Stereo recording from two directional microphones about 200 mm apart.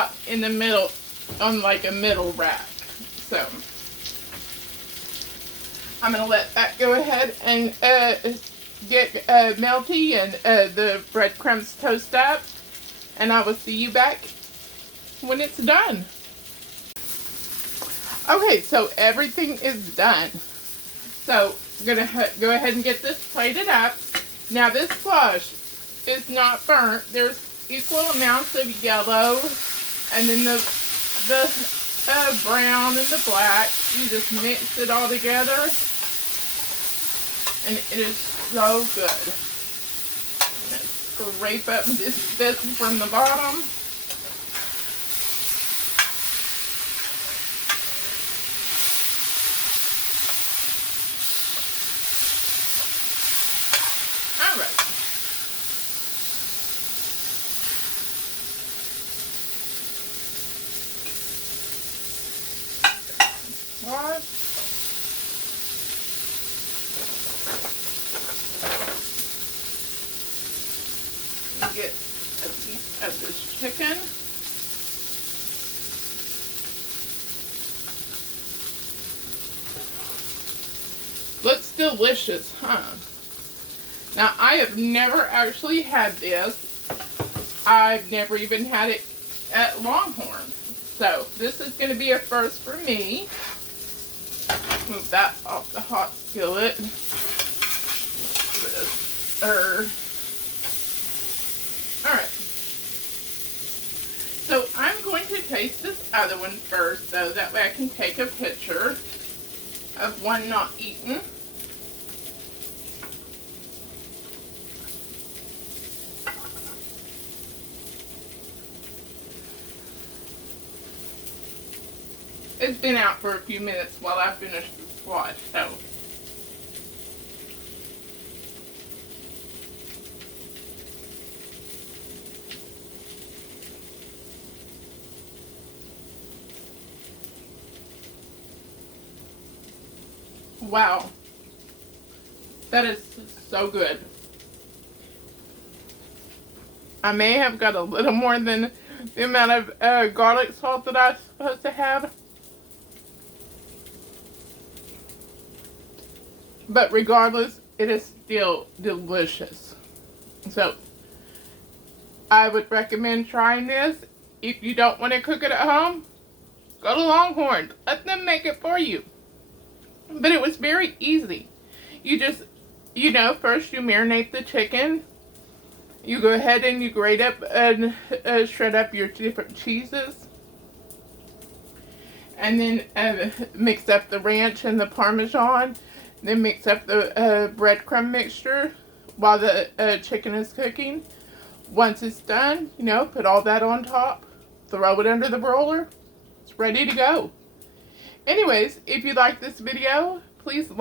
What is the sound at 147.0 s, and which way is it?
Speech, 10° right (ahead or behind).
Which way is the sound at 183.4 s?
15° right (ahead or behind).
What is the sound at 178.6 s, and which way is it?
Speech, 15° right (ahead or behind).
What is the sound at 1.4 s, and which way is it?
Speech, 25° right (ahead or behind).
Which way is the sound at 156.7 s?
20° right (ahead or behind).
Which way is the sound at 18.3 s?
20° right (ahead or behind).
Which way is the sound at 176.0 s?
10° right (ahead or behind).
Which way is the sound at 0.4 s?
Centre (ahead or behind).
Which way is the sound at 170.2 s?
10° right (ahead or behind).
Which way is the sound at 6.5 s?
20° right (ahead or behind).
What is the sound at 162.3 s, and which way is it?
Speech, 15° right (ahead or behind).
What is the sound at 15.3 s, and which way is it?
Speech, 25° right (ahead or behind).